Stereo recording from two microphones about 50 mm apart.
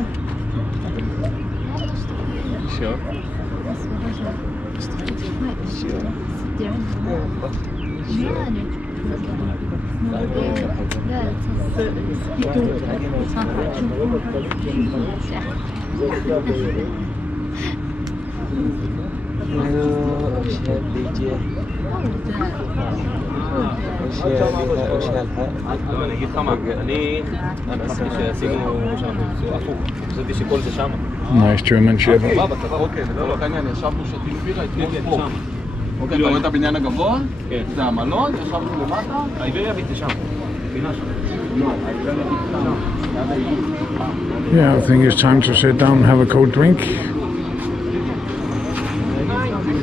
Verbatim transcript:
Все. Все. Halo, usia D J. Usia usia אני אגיד לך מה, אני נסעתי שעשינו שם, חשבתי שכל זה שם. Nice German Shepherd. אוקיי, זה לא העניין, ישבנו שתים בירה, התקלנו שם. אוקיי, אתה רואה את הבניין הגבוה? כן. זה המלון, ישבנו למטה. האיבריה ביט זה שם. Yeah, I think it's time to sit down and have a cold drink.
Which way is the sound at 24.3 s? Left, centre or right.
Right.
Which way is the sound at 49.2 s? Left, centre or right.
Right.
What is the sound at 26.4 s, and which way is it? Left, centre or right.
Speech, right.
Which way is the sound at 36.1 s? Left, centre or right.
Centre.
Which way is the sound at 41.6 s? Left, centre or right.
Centre.